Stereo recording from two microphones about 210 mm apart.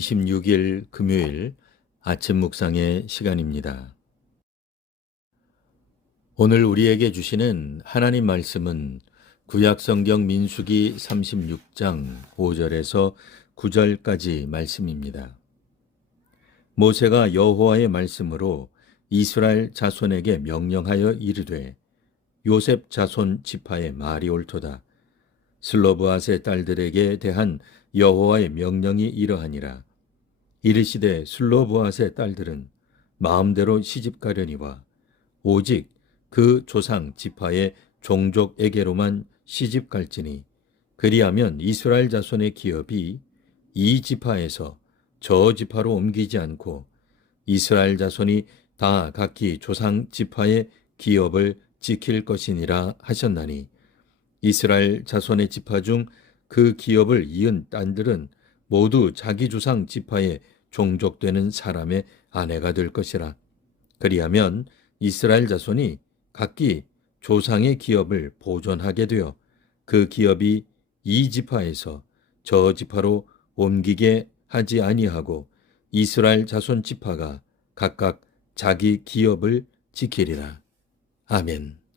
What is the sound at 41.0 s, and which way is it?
Speech, 55° left (ahead or behind).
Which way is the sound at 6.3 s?
45° left (ahead or behind).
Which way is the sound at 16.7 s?
55° left (ahead or behind).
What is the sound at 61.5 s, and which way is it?
Speech, 55° left (ahead or behind).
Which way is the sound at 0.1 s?
45° left (ahead or behind).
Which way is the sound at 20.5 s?
55° left (ahead or behind).